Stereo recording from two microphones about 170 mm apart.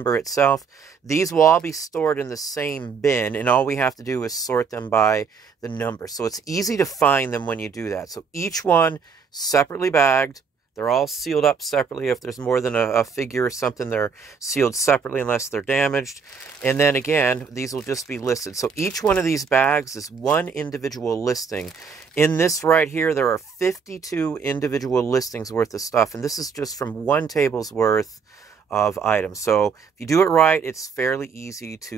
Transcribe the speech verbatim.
itself. These will all be stored in the same bin, and all we have to do is sort them by the number. So it's easy to find them when you do that. So each one separately bagged. They're all sealed up separately. If there's more than a, a figure or something, they're sealed separately unless they're damaged. And then again, these will just be listed. So each one of these bags is one individual listing. In this right here, there are fifty-two individual listings worth of stuff. And this is just from one table's worth of items. So if you do it right, it's fairly easy to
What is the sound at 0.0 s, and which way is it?
Speech, 20° left (ahead or behind).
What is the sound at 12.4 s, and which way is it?
Speech, 15° left (ahead or behind).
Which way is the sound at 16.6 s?
15° left (ahead or behind).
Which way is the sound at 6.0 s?
20° left (ahead or behind).